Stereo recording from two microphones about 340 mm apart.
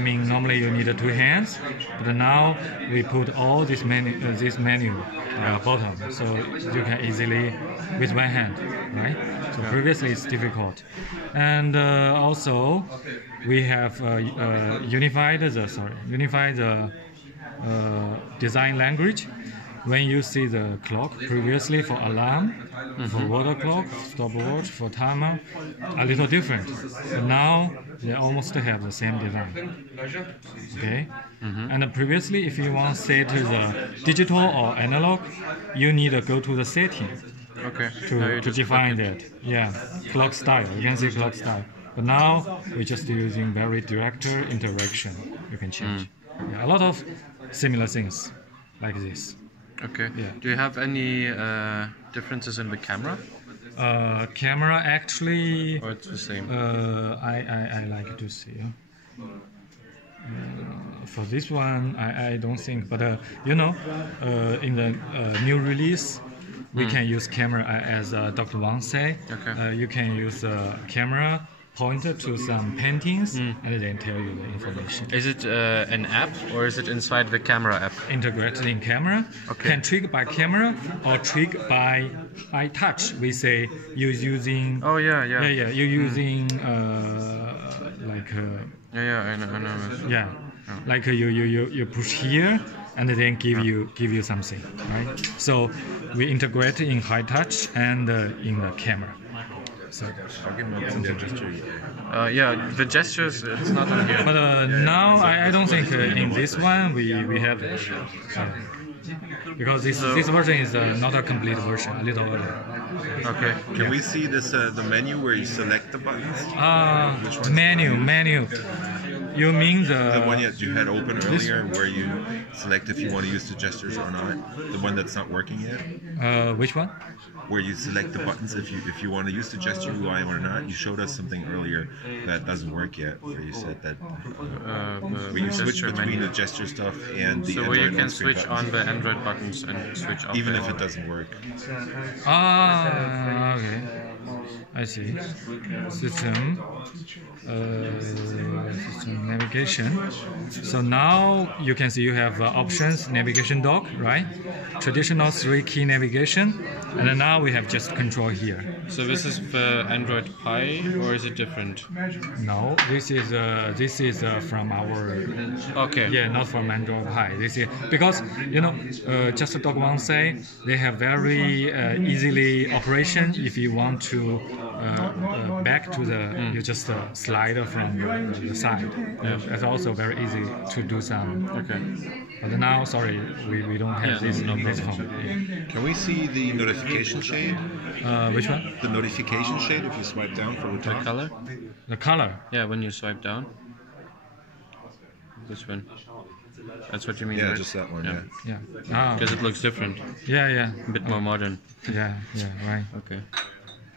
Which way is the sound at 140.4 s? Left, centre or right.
Centre.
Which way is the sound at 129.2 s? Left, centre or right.
Right.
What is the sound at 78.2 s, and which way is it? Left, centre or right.
Speech, left.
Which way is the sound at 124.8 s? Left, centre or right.
Centre.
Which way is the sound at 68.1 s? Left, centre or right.
Left.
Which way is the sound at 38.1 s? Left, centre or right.
Left.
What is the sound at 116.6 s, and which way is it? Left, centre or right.
A man's voice, left.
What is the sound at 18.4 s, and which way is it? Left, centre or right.
Speech, left.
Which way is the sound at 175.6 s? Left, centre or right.
Left.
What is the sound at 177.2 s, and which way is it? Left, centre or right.
Speech, left.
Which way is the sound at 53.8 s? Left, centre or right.
Left.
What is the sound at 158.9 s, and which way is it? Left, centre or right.
A man's voice, left.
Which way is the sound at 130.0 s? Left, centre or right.
Right.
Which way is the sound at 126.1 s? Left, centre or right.
Left.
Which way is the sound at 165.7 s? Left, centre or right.
Centre.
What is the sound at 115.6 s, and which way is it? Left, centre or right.
A man's voice, right.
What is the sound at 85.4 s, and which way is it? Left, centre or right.
Speech, left.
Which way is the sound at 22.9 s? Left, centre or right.
Left.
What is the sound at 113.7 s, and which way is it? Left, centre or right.
Speech, right.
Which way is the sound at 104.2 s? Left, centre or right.
Left.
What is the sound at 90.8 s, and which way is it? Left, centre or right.
Speech, left.